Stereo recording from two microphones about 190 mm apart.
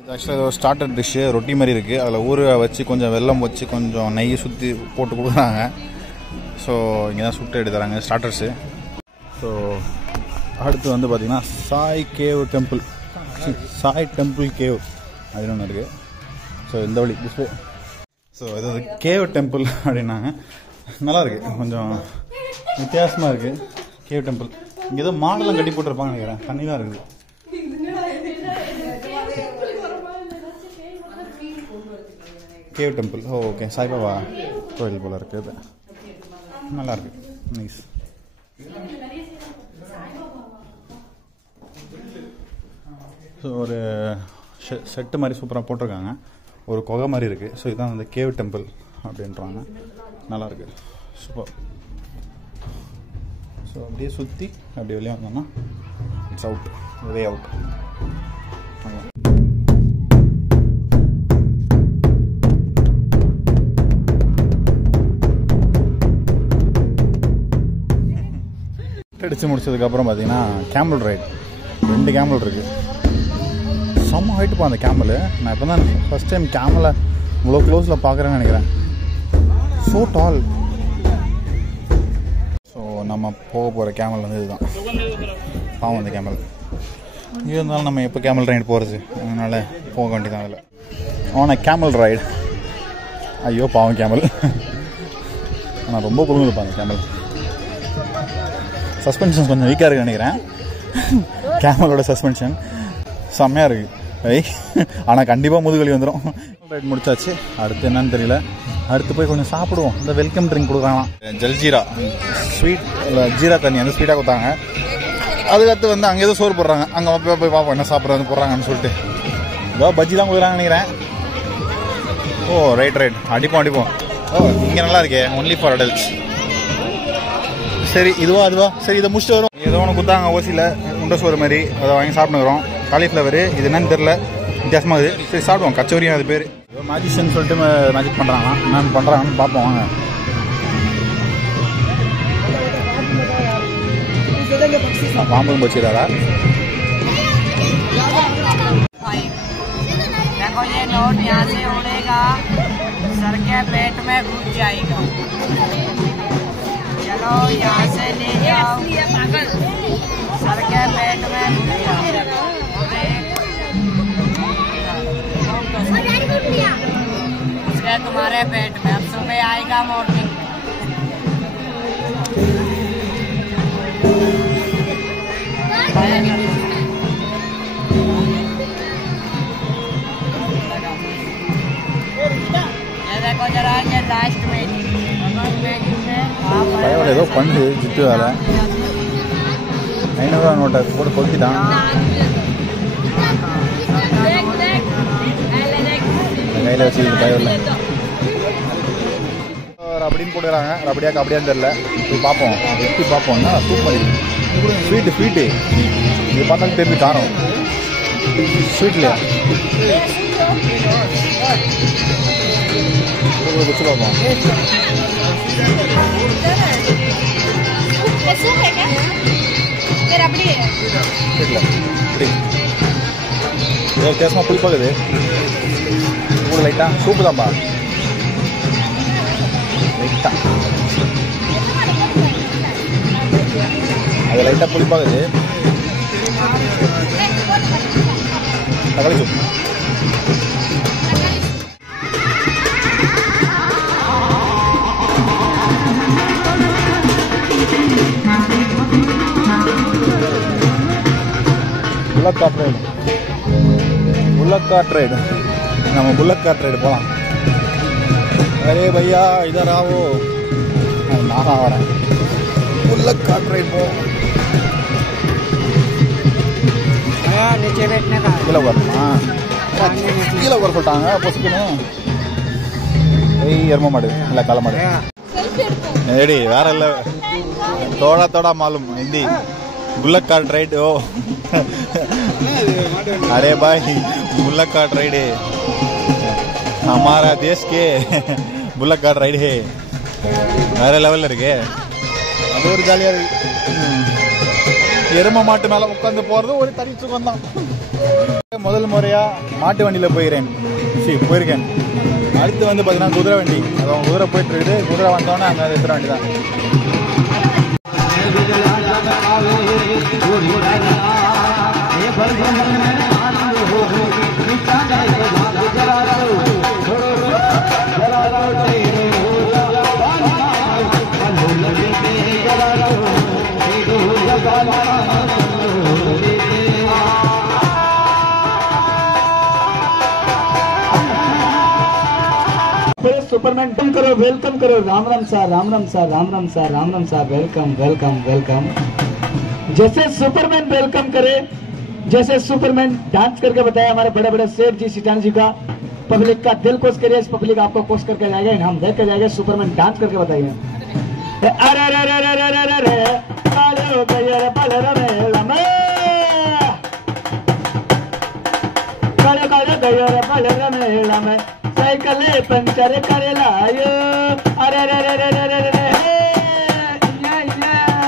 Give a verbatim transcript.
ஆக்சுவலாக இது ஒரு ஸ்டார்டர் டிஷ்ஷு ரொட்டி மாதிரி இருக்குது. அதில் ஊற வச்சு கொஞ்சம் வெல்லம் வச்சு கொஞ்சம் நெய் சுற்றி போட்டு கொடுக்குறாங்க. ஸோ இங்கே தான் சுட்டு எடுத்துறாங்க ஸ்டார்டர்ஸு. ஸோ அடுத்து வந்து பார்த்திங்கன்னா Sai cave temple Sai temple cave அப்படின்னு ஒன்று இருக்குது. ஸோ இந்த வழி டிஸ்பிளே. ஸோ இது வந்து கேவ் டெம்பிள் அப்படின்னாங்க. நல்லாயிருக்கு, கொஞ்சம் வித்தியாசமாக இருக்குது கேவ் டெம்பிள். இங்கே ஏதோ மாடெல்லாம் கட்டி போட்டிருப்பாங்க நினைக்கிறேன். தண்ணிலாம் இருக்குது. Cave temple. ஓ ஓகே, சாய்பாபா கோயில் போல் இருக்குது. நல்லாயிருக்கு, நைஸ். ஸோ ஒரு செட்டு மாதிரி சூப்பராக போட்டிருக்காங்க. ஒரு குகை மாதிரி இருக்குது. ஸோ இதுதான் அந்த கேவ் டெம்பிள் அப்படின்றாங்க. நல்லாயிருக்கு, சூப்பர். ஸோ அப்படியே சுற்றி அப்படியே வெளியே வந்தோம்னா இட்ஸ் அவுட், வே அவுட். அடித்து முடிச்சதுக்கப்புறம் பார்த்தீங்கன்னா கேமல் ரைட். ரெண்டு கேமல் இருக்குது. செம்ம ஹைட்டுப்பா அந்த கேமலு. நான் இப்போ தான் ஃபஸ்ட் டைம் கேமலை இவ்வளோ க்ளோஸில் பார்க்குறேன்னு நினைக்கிறேன். ஸோ டால். ஸோ நம்ம போக போகிற கேமல் வந்து இதுதான். பாவம் அந்த கேமல். இருந்தாலும் நம்ம எப்போ கேமல் ரைடு போகிறது, அதனால் போக வேண்டியதான். அதில் அவனை கேமல் ரைடு. ஐயோ பாவம் கேமல். ஆனால் ரொம்ப குழுங்குதுப்பா அந்த கேமல். சஸ்பென்ஷன் கொஞ்சம் வீக்காக இருக்குன்னு நினைக்கிறேன். கேமலோட சஸ்பென்ஷன் செம்மையாக இருக்குது. ஐ ஆனால் கண்டிப்பாக முதுகலி வந்துடும். ரைட் முடிச்சாச்சு. அடுத்து என்னன்னு தெரியல. அடுத்து போய் கொஞ்சம் சாப்பிடுவோம். இந்த வெல்கம் ட்ரிங்க் கொடுக்குறாங்களாம், ஜல்ஜீரா ஸ்வீட். இல்லை ஜீரா தண்ணி அந்த ஸ்வீட்டாக கொடுத்தாங்க. அதுக்கடுத்து வந்து அங்கே ஏதோ சோறு போடுறாங்க. அங்கே போய் போய் பார்ப்போம் என்ன சாப்பிட்றது போடுறாங்கன்னு சொல்லிட்டு. ஏதோ பஜ்ஜி தான் கொடுக்குறாங்கன்னு நினைக்கிறேன். ஓ ரைட் ரைட், அடிப்போம் அடிப்போம். ஓ இங்கே நல்லா இருக்கே, ஒன்லி ஃபார் அடல்ட்ஸ். சரி இதுவா அதுவா, சரி இதை முடிச்சுட்டு வரும். ஏதோ ஒன்று கொடுத்தாங்க ஓசியில், உண்டை சோறு மாதிரி. அதை வாங்கி சாப்பிட்டுக்கிறோம். காலிஃப்ளவரு, இது என்னன்னு தெரில, வித்தியாசமாக இருக்குது. சரி சாப்பிடுவோம். கச்சோரியும் அது பேர். ஏதோ மேஜிஷியன் சொல்லிட்டு மேஜிக் பண்ணுறாங்களாம். என்னென்னு பண்ணுறாங்கன்னு பார்ப்போம் வாங்க. பாம்பும் வச்சுக்கிறாரா? चलो यहाँ से ले जाओ, सर के पेट में उसके तुम्हारे पेट में अब सुबह आएगा मॉर्निंग। ये देखो जरा, ये लास्ट में ஏதோ பண்டு ஜிட்டு வேலை. ஐநூறுரூவா நோட்டை போட்டு கொளுத்திட்டான். கையில் வச்சுக்கிட்டு பயவில் அப்படின்னு போட்டுக்கிறாங்க. ரபடியா கபடியான்னு தெரியல. போய் பார்ப்போம், வெட்டி பார்ப்போம். என்ன சூப்பர் ஸ்வீட்டு ஸ்வீட்டு இது பார்த்தாலும் தெரிஞ்சு காரம் ஸ்வீட்லையா வச்சு பார்ப்போம். வித்தியாசமாக புளிப்பாகுது. கூட லைட்டா சூப்பு தான்ப்பா. லைட்டா அது லைட்டாக புளிப்பாகுது. தக்காளி soup bullock cart ride bullock cart ride நம்ம புல்லக்காட் ரைடு போகலாம். அரே பையா இதராவோ நானா வரேன். बुल्लक ரைடு போவோம். नीचे बैठने का கீழே வரணுமா? கீழே வர சொல்லிட்டாங்க. பொசுக்கணும் ஏய் எரும மாடு இல்லை காளை மாடு ஏடி வேற இல்லை. தோடா தோடா மாலும் ஹிந்தி बुल्लक ரைடு. ஓ अरे भाई बुल्लक राइड है हमारा देश के बुल्लक राइड है வேற லெவல்ல இருக்கு. அது ஒரு ஜாலியா இருக்கு. எரும மாட்டு மேல உட்காந்து போறது ஒரு தனி சுகம் தான். முதல் முறையா மாட்டு வண்டியில போயிருக்கேன் போயிருக்கேன் அடுத்து வந்து பாத்தீங்கன்னா குதிரை வண்டி. அது குதிரை போயிட்டு இருக்குது. குதிரை வந்தோடனே அங்க இருக்கிற வண்டி தான். सुपरमैन करो वेलकम करो. Ram Ram sir Ram Ram sir Ram Ram sir Ram Ram sir welcome welcome welcome. जैसे सुपरमैन वेलकम करे जैसे सुपरमैन डांस करके बताया हमारे बड़े बड़े सेठ जी सिटान जी का पब्लिक का दिल कोस करिए. इस पब्लिक आपको कोस करके जाएगा हम देख के जाएंगे. सुपरमैन डांस करके बताइए. अरे रे रे रे रे रे रे काले हो गए रे बलर मेला में काले काले गए रे बलर मेला में साइकिल पंचर करे लायो. अरे रे रे रे रे रे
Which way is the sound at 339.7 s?
45° right (ahead or behind).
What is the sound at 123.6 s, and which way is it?
Speech, 10° right (ahead or behind).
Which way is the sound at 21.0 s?
25° right (ahead or behind).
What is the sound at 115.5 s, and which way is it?
Speech, 5° right (ahead or behind).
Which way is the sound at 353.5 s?
45° right (ahead or behind).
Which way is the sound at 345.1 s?
45° right (ahead or behind).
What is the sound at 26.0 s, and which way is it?
A man's voice, 15° right (ahead or behind).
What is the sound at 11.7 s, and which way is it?
A man's voice, 35° right (ahead or behind).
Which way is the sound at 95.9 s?
15° right (ahead or behind).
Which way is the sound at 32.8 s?
20° right (ahead or behind).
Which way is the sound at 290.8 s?
35° right (ahead or behind).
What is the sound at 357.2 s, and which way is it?
Music, 10° left (ahead or behind).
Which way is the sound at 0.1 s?
Centre (ahead or behind).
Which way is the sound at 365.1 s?
45° right (ahead or behind).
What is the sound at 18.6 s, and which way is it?
Speech, 10° right (ahead or behind).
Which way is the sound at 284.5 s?
35° right (ahead or behind).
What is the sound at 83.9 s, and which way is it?
Speech, 10° right (ahead or behind).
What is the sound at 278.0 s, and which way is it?
A man's voice, 20° right (ahead or behind).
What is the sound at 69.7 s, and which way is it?
A man's voice, centre (ahead or behind).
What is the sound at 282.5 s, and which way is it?
Speech, 40° left (ahead or behind).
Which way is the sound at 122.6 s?
5° left (ahead or behind).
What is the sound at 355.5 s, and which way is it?
Sheep, 45° right (ahead or behind).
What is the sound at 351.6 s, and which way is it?
A man's voice, 45° right (ahead or behind).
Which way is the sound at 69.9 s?
15° right (ahead or behind).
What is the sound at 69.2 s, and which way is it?
Speech, 10° right (ahead or behind).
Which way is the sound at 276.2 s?
30° right (ahead or behind).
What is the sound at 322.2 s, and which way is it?
Music, 25° left (ahead or behind).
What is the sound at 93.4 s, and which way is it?
A man's voice, 5° right (ahead or behind).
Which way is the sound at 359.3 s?
45° right (ahead or behind).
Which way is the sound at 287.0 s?
35° right (ahead or behind).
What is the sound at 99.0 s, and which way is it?
A man's voice, 5° right (ahead or behind).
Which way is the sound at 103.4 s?
Centre (ahead or behind).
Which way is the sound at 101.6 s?
15° right (ahead or behind).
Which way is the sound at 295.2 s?
30° right (ahead or behind).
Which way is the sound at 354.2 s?
45° right (ahead or behind).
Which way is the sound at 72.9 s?
45° left (ahead or behind).